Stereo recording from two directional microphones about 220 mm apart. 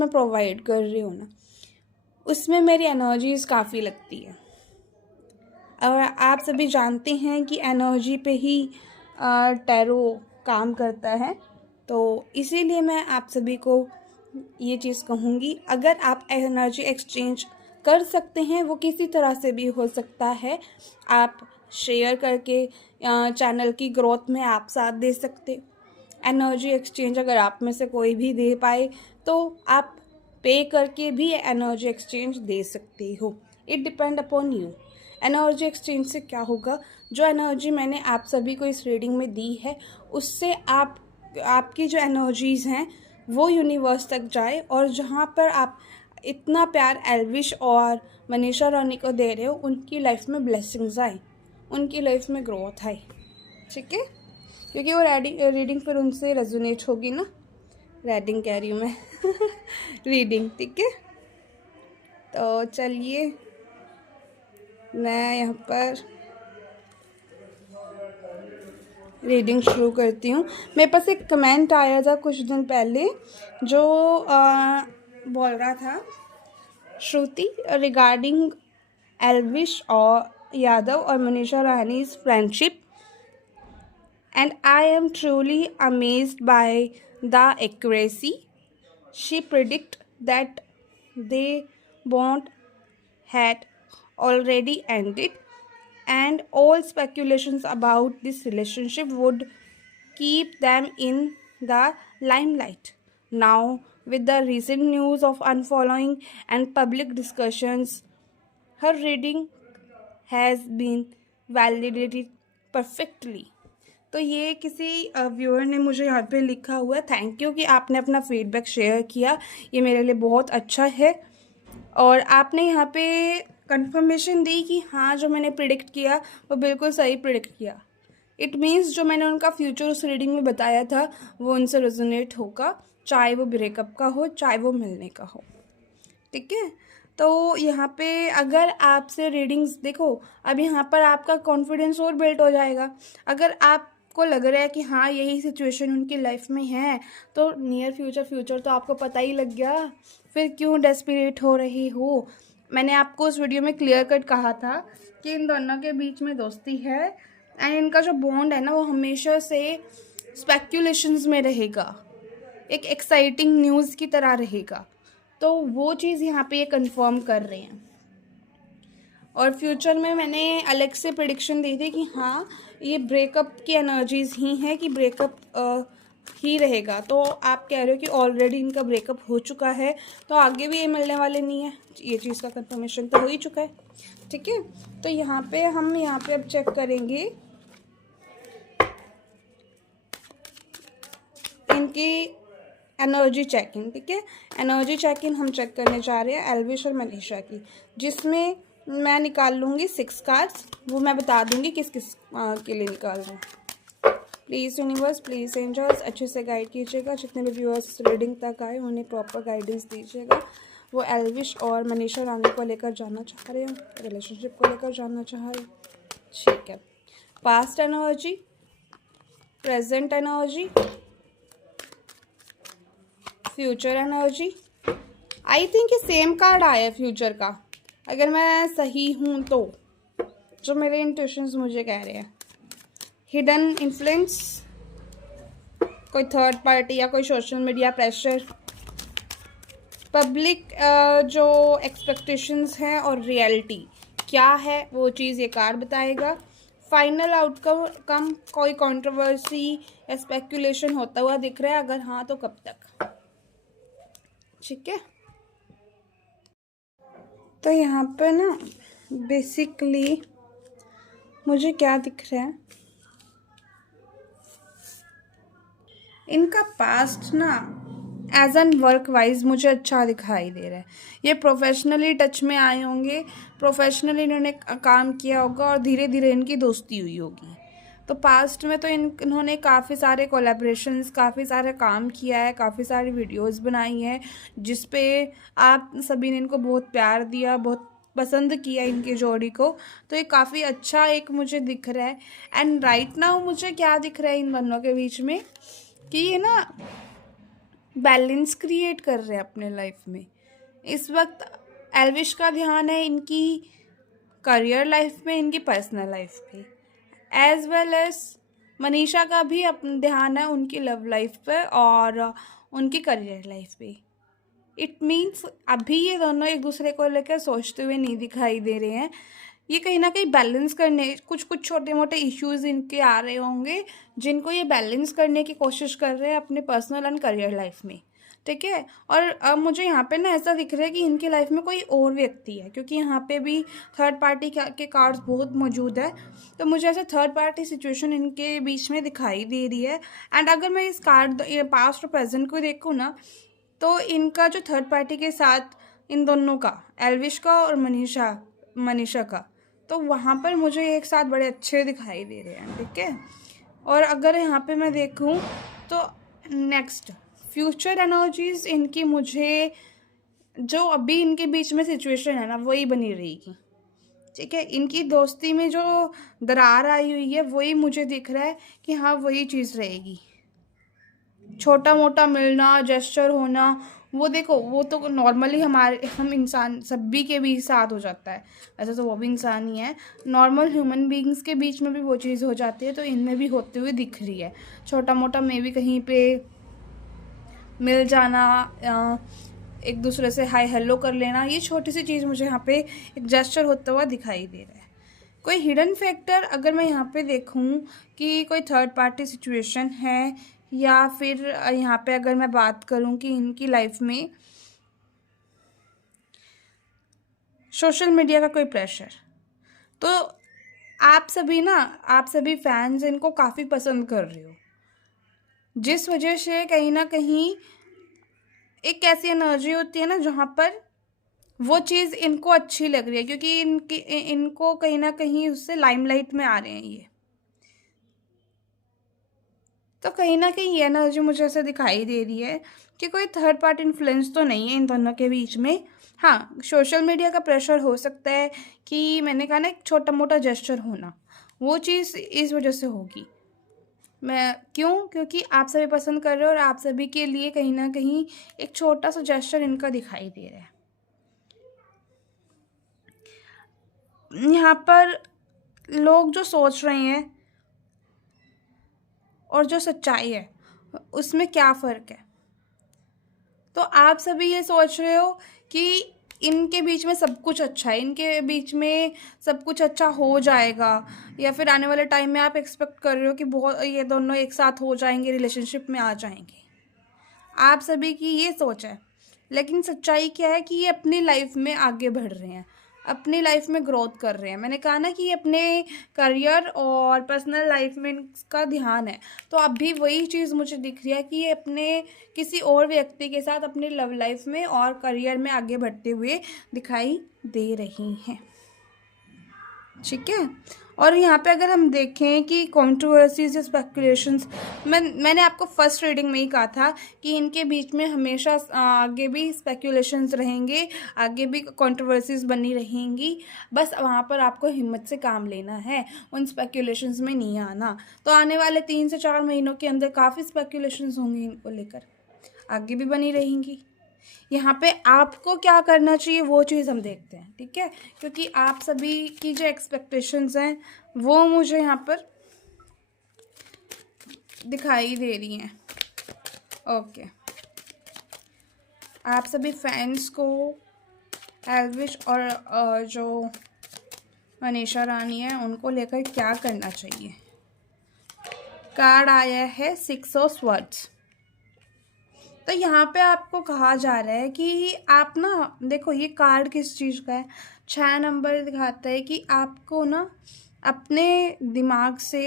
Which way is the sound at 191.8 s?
25° left (ahead or behind).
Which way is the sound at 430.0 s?
40° left (ahead or behind).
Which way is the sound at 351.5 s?
40° left (ahead or behind).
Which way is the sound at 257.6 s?
30° left (ahead or behind).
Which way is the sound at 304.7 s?
40° left (ahead or behind).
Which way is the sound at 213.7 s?
10° left (ahead or behind).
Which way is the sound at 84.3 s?
35° left (ahead or behind).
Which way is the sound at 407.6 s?
45° left (ahead or behind).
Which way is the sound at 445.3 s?
45° left (ahead or behind).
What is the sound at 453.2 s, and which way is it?
Whispering, 50° left (ahead or behind).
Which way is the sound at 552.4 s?
45° left (ahead or behind).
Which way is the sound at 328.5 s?
40° left (ahead or behind).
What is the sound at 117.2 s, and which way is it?
A woman's voice, 35° left (ahead or behind).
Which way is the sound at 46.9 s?
30° left (ahead or behind).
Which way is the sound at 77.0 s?
35° left (ahead or behind).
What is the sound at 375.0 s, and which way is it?
A woman's voice, 40° left (ahead or behind).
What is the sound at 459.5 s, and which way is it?
A woman's voice, 50° left (ahead or behind).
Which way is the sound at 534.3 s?
45° left (ahead or behind).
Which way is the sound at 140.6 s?
35° left (ahead or behind).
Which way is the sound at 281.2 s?
40° left (ahead or behind).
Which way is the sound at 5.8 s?
30° left (ahead or behind).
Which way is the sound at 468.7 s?
40° left (ahead or behind).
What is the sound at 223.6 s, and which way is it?
A woman's voice, 25° left (ahead or behind).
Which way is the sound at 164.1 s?
40° left (ahead or behind).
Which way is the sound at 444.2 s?
45° left (ahead or behind).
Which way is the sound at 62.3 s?
30° left (ahead or behind).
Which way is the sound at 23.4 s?
25° left (ahead or behind).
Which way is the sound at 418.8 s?
45° left (ahead or behind).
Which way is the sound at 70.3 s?
25° left (ahead or behind).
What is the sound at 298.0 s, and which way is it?
A woman's voice, 35° left (ahead or behind).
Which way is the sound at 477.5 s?
45° left (ahead or behind).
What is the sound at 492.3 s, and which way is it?
A woman's voice, 40° left (ahead or behind).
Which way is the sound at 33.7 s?
20° left (ahead or behind).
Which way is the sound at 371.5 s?
45° left (ahead or behind).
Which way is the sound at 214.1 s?
20° left (ahead or behind).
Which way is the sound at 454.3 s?
50° left (ahead or behind).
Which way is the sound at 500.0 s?
45° left (ahead or behind).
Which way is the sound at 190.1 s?
15° left (ahead or behind).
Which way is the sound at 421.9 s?
45° left (ahead or behind).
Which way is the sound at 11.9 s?
30° left (ahead or behind).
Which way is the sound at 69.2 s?
25° left (ahead or behind).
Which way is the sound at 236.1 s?
30° left (ahead or behind).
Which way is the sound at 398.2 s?
40° left (ahead or behind).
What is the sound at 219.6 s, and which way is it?
A woman's voice, 25° left (ahead or behind).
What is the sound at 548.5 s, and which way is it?
A woman's voice, 45° left (ahead or behind).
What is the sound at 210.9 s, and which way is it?
A woman's voice, 25° left (ahead or behind).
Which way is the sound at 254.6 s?
30° left (ahead or behind).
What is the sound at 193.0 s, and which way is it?
A woman's voice, 25° left (ahead or behind).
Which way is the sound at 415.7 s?
40° left (ahead or behind).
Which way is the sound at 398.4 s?
40° left (ahead or behind).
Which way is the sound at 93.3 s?
40° left (ahead or behind).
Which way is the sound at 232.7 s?
25° left (ahead or behind).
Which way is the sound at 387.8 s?
40° left (ahead or behind).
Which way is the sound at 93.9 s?
30° left (ahead or behind).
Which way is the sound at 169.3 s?
35° left (ahead or behind).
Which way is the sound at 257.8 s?
30° left (ahead or behind).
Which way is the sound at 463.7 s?
45° left (ahead or behind).